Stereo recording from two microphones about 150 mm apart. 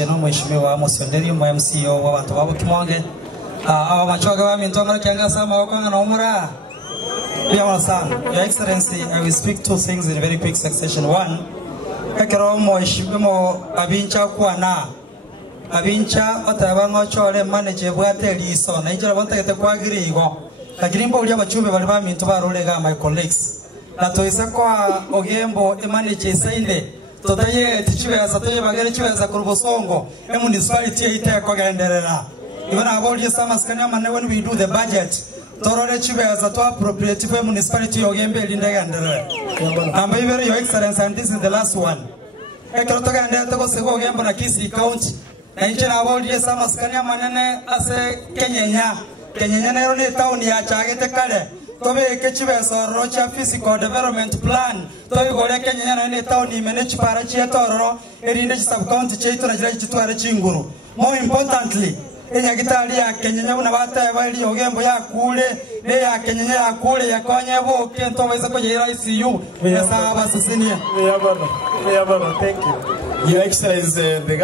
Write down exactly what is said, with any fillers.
no mheshimiwa Musonderi mu M C O w'abantu babo Kimonge aba machoga ba mintonga kyanga sama wakanga na umura ya sana. Your Excellency, I will speak two things in a very quick succession. One, ekero mheshimiwa abincha kwa na abincha otabango chole manage bwate liso na ijora bontegete kwa girigo lakini mbo uli abachumbe bali ba minto barolega my colleagues na toisa kwa ogembo emanage sainde totaye tichweza toye bagere chweza kurubosongo emu ni swali tie ite kwa genderera even about this maskanya man when we do the budget torore chweza to appropriate for municipality ogembe linde genderera amba ibere your excellency and this is the last one ekero to gende to sego ogembo na Kisii county na nje na about this maskanya manene ase kenyenya kenyenya nero ni town ya chagete kale tobe kechibesa rocha physical development plan tobe gore kenyenya na ni town ni manage para chietoro erinde sub county cheito na jira chitware chinguru. More importantly enya gitali ya kenyenya una bata bali ogembo ya kule ne ya kenyenya ya kule ya konye bo kento weza ko jira I C U ya saba sisinia ya baba ya baba. Thank you, Your Excellency.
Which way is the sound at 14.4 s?
30° right (ahead or behind).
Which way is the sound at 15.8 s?
30° right (ahead or behind).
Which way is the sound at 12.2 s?
30° right (ahead or behind).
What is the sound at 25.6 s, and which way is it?
A man's voice, 30° right (ahead or behind).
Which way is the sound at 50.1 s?
25° right (ahead or behind).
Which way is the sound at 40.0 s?
30° right (ahead or behind).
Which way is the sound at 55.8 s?
30° right (ahead or behind).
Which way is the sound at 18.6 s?
30° right (ahead or behind).